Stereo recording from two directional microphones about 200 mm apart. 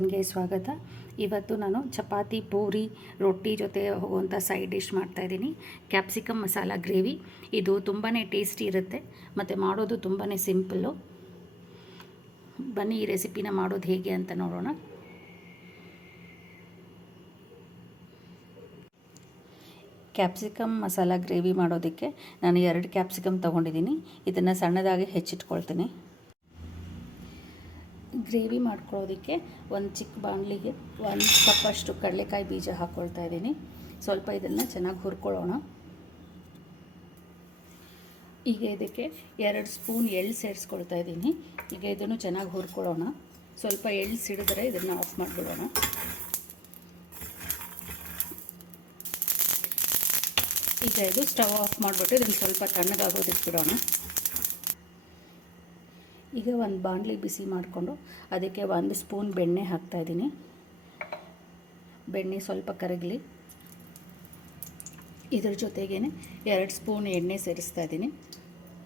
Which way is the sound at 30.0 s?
25° left (ahead or behind).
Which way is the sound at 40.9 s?
30° left (ahead or behind).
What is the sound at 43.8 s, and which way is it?
A woman's voice, 35° left (ahead or behind).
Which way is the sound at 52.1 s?
40° left (ahead or behind).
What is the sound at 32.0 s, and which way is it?
A woman's voice, 20° left (ahead or behind).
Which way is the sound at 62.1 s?
5° left (ahead or behind).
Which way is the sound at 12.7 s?
5° right (ahead or behind).